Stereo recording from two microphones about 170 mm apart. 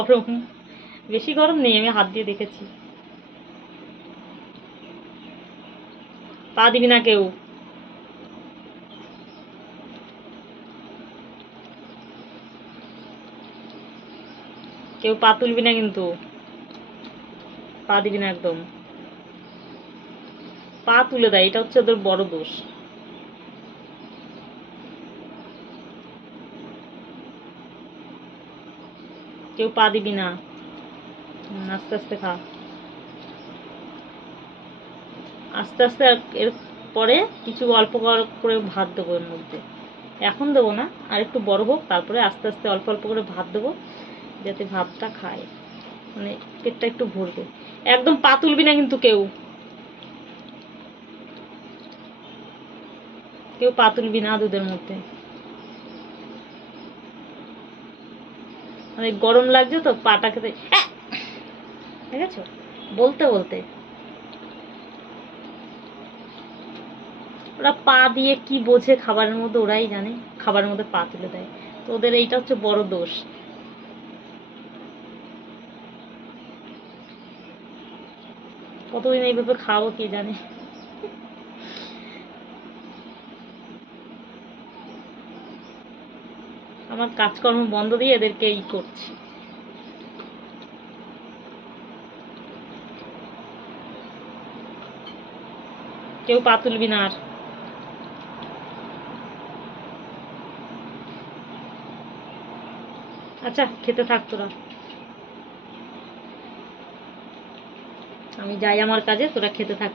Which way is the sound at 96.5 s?
10° left (ahead or behind).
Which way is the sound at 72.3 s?
15° left (ahead or behind).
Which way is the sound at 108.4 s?
55° right (ahead or behind).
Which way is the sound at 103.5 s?
60° right (ahead or behind).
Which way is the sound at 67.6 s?
65° right (ahead or behind).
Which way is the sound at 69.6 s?
60° right (ahead or behind).